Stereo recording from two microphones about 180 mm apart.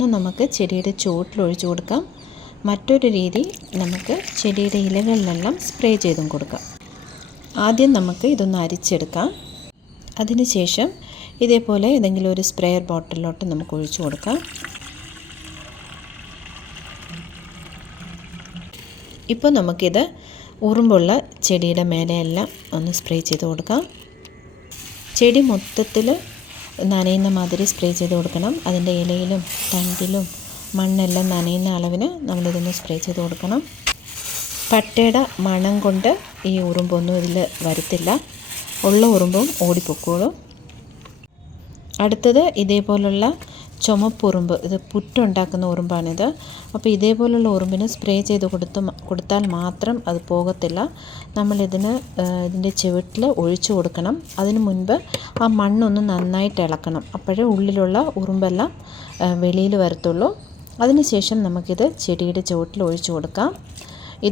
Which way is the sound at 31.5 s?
30° left (ahead or behind).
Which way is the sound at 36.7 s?
30° left (ahead or behind).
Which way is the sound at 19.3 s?
35° left (ahead or behind).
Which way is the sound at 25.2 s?
35° left (ahead or behind).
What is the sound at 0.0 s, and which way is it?
A woman's voice, 30° left (ahead or behind).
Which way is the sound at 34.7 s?
40° left (ahead or behind).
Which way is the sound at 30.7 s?
30° left (ahead or behind).